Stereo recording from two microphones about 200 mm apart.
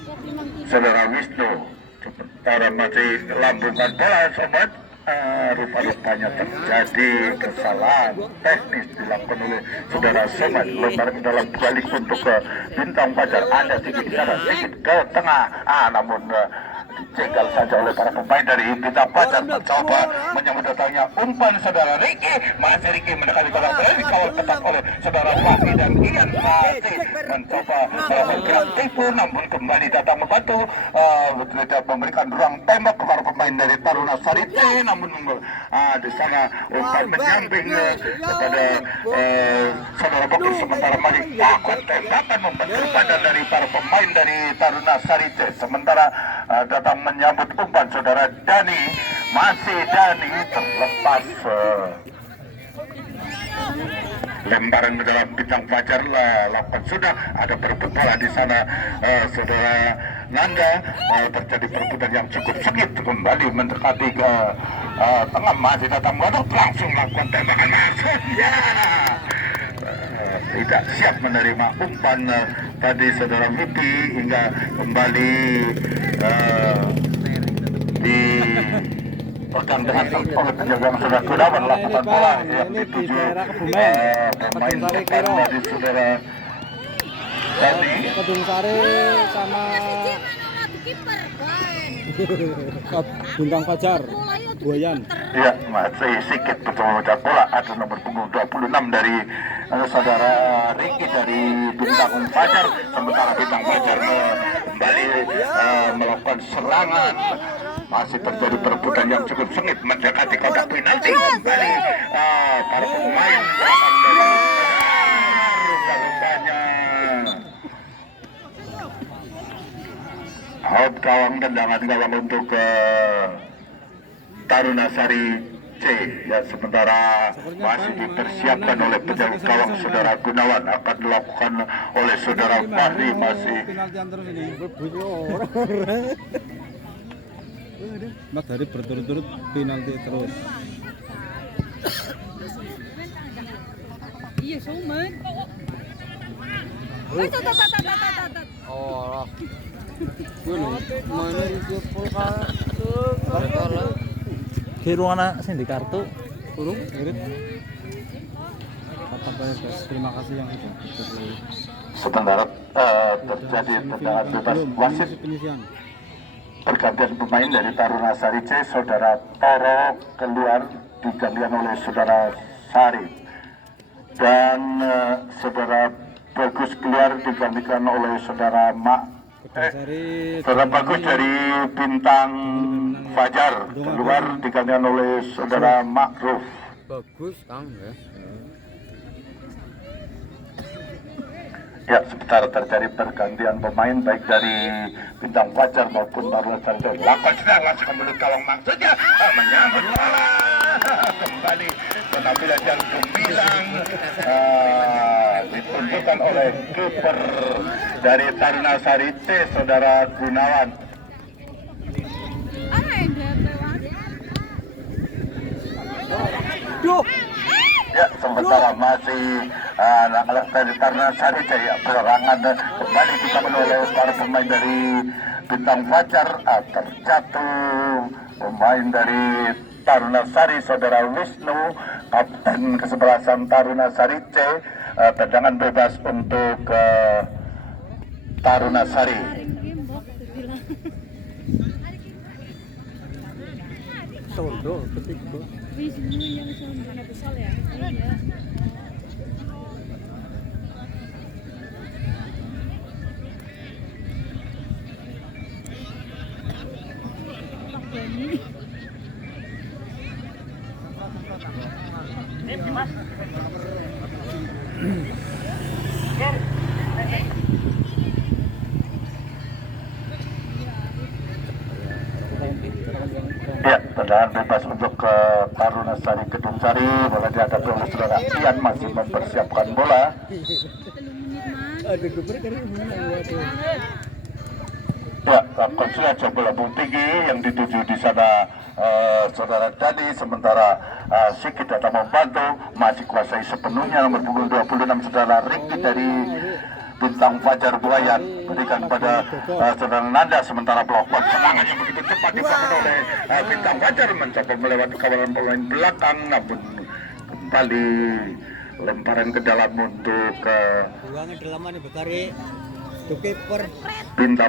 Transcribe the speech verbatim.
Saudara Wisnu sementara masih lambungan bola sobat. Uh, rupa-rupanya terjadi kesalahan teknis dilakukan oleh saudara Somad. Lebar ke dalam balik untuk ke bintang Fajar. Anda sedikit ke sana, sedikit ke tengah. Ah, namun uh, dicegal saja oleh para pemain dari bintang Fajar. Mencoba menyambut datangnya umpan saudara Ricky. Masih Ricky mendekati kolam bola, dikawal ketat oleh saudara Fahmi dan Ian. Masih mencoba melakukan kreatif, namun kembali datang membantu. Uh, tidak memberikan ruang tembak kepada pemain dari Taruna Sarite. Namun uh, di sana umpan menyamping uh, kepada uh, saudara Bokir, sementara masih takut tembakan membentur badan dari para pemain dari Taruna Sarite. Sementara uh, datang menyambut umpan saudara Dani, masih Dani terlepas uh, lemparan ke dalam bintang Fajar lah, lakukan sudah ada perebut bola di sana. Uh, saudara Nanda, uh, terjadi perebutan yang cukup sengit, kembali mendekati ke uh, tengah, masih datang mengaduk, langsung melakukan tembakan maksudnya. Uh, tidak siap menerima umpan uh, tadi saudara Vipi, hingga kembali uh, di pegang dengan oleh penjaga saudara Gunawan, lakukan bola yang dituju uh, pemain depan dari saudara Dani. Kedung Sari sama Bintang Fajar Buayan. Ya, masih sedikit betul-betul bola. Ada nomor punggung dua puluh enam dari uh, saudara Ricky dari Bintang Fajar. Sementara Bintang Fajar kembali uh, melakukan serangan. Masih terjadi perebutan yang cukup sengit mendekati kotak penalti. Kembali uh, para pemain belakang dari out gawang, tendangan gawang untuk ke uh, Taruna Sari C. Ya, sementara masih dipersiapkan oleh penjaga gawang saudara Gunawan, akan dilakukan oleh saudara Fahri. Masih Mas dari berturut-turut penalti terus. Iya, Soman. Oh. Kira anak sing di kartu burung irit. Terima kasih yang itu. Sementara uh, terjadi tendangan bebas wasit. Pergantian pemain dari Taruna Sari C, saudara Toro keluar digantikan oleh saudara Sari. Dan uh, saudara Bagus Kliar digantikan oleh saudara Mak eh, saudara Bagus dari Bintang Fajar keluar digantikan oleh saudara Makruf. Bagus Kang ya. Ya, sebentar terjadi pergantian pemain baik dari Bintang Fajar maupun Marwah Sarjana. Lakon sedang langsung kembali kawang maksudnya ah, menyambut bola kembali penampilan yang gemilang uh, ditunjukkan oleh kiper dari Taruna Sari T, saudara Gunawan. Ya, sementara masih anak-anak uh, dari Taruna Sari T ya, serangan dan kembali dibangun oleh para pemain dari Bintang Fajar. Uh, terjatuh pemain dari Taruna Sari, saudara Wisnu, kapten kesebelasan Taruna Sari C, uh, tendangan bebas untuk uh, Taruna Sari. Sondo ketik bos. Wisnu yang sondo besar ya. Iya. Ya, tendangan bebas untuk ke uh, Taruna Sari Kedung Sari. Bola dihadapi oleh saudara Ian masih mempersiapkan bola. Ya, konsulasi bola bung tinggi yang dituju di sana uh, saudara Dani, sementara uh, Sikit datang membantu, masih kuasai sepenuhnya nomor punggung dua puluh enam saudara Riki dari Bintang Fajar Buayan, berikan pada uh, saudara Nanda, sementara blok semangat yang begitu cepat dibangun oleh uh, Bintang Fajar mencoba melewati kawalan pemain belakang, namun kembali lemparan ke dalam untuk uh, Bintang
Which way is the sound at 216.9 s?
40° left (ahead or behind).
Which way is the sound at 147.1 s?
45° left (ahead or behind).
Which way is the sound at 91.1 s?
60° left (ahead or behind).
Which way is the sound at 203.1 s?
45° left (ahead or behind).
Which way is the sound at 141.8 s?
50° left (ahead or behind).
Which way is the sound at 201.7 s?
40° left (ahead or behind).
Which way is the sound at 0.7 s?
60° right (ahead or behind).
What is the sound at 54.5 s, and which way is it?
A man's voice, 85° left.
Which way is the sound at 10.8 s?
5° left (ahead or behind).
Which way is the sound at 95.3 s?
5° right (ahead or behind).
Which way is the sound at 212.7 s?
40° left (ahead or behind).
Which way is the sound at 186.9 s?
5° right (ahead or behind).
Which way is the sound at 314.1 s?
55° left (ahead or behind).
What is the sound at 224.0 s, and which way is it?
Speech, 20° left (ahead or behind).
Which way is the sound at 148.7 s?
25° right (ahead or behind).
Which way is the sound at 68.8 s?
55° left (ahead or behind).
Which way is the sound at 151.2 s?
25° right (ahead or behind).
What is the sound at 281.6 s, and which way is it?
Speech, 55° left (ahead or behind).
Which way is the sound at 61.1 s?
40° left (ahead or behind).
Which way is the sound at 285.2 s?
25° right (ahead or behind).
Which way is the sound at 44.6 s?
20° left (ahead or behind).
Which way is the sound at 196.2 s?
35° left (ahead or behind).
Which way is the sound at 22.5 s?
30° left (ahead or behind).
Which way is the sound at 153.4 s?
25° right (ahead or behind).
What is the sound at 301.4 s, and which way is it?
Snicker, 30° left (ahead or behind).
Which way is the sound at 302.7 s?
45° left (ahead or behind).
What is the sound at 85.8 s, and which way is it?
Speech, 50° right (ahead or behind).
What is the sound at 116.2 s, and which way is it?
Livestock, 55° left (ahead or behind).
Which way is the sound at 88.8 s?
50° left (ahead or behind).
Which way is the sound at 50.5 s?
55° left (ahead or behind).